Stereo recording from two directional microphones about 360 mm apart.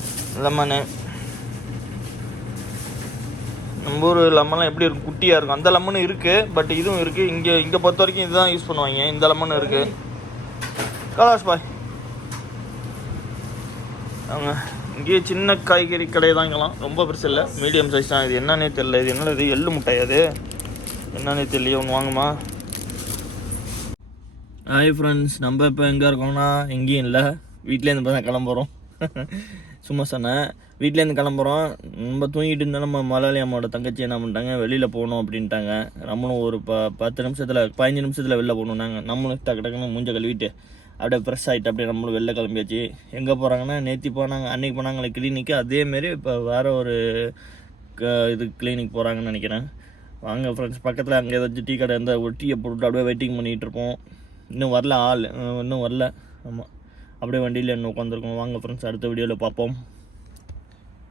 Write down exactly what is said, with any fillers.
Lemon நம்ம ஊர் லெமன்லாம் எப்படி இருக்கும், குட்டியாக இருக்கும். அந்த லெமனும் இருக்குது, பட் இதுவும் இருக்குது. இங்கே இங்கே பொறுத்த வரைக்கும் இதுதான் யூஸ் பண்ணுவாங்க. இந்த லெமனும் இருக்குது. கலாஷ் பாய் அவங்க இங்கேயே சின்ன காய்கறி கடை தான். இங்கெல்லாம் ரொம்ப பெருசு இல்லை, மீடியம் சைஸ் தான். இது என்னன்னே தெரியல. இது என்ன, இது எள்ளு முட்டை. அது என்னன்னே தெரியல. ஒன்று வாங்குமா. ஹாய் ஃப்ரெண்ட்ஸ், நம்ம இப்போ எங்கே இருக்கோம்னா எங்கேயும் இல்லை, வீட்டிலேருந்து இப்போ தான் கிளம்புறோம். சும்மா சொன்னேன், வீட்டிலேருந்து கிளம்புறோம். நம்ம தூங்கிட்டு இருந்தால் நம்ம மலையாளி அம்மாவோட தங்கச்சி என்ன பண்ணிட்டாங்க, வெளியில் போகணும் அப்படின்ட்டாங்க. நம்மளும் ஒரு ப பத்து நிமிஷத்தில் பதினஞ்சு நிமிஷத்தில் வெளில போகணும். நாங்கள் நம்மளும் டக்கு டக்குன்னு மூஞ்ச கழுவிட்டு அப்படியே ஃப்ரெஷ் ஆகிட்டு அப்படியே நம்மளும் வெளில கிளம்பியாச்சு. எங்கே போகிறாங்கன்னா, நேற்று போனாங்க, அன்றைக்கி போனாங்களே கிளினிக்கு, அதேமாரி இப்போ வேறு ஒரு இது கிளினிக் போகிறாங்கன்னு நினைக்கிறேன். வாங்க ஃப்ரெண்ட்ஸ், பக்கத்தில் அங்கே ஏதாச்சும் டீ கடை இருந்தால் ஒரு டீயை போட்டு அப்படியே வெயிட்டிங் பண்ணிகிட்டு இருப்போம். இன்னும் வரல ஆள், இன்னும் வரல. ஆமாம், அப்படியே வண்டியில் இன்னும் உட்காந்துருக்கோம். வாங்க ஃப்ரெண்ட்ஸ், அடுத்த வீடியோவில் பார்ப்போம்.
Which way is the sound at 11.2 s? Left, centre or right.
Centre.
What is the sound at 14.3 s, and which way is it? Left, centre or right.
Speech, centre.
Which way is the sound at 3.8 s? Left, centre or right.
Centre.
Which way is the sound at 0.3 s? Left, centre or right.
Centre.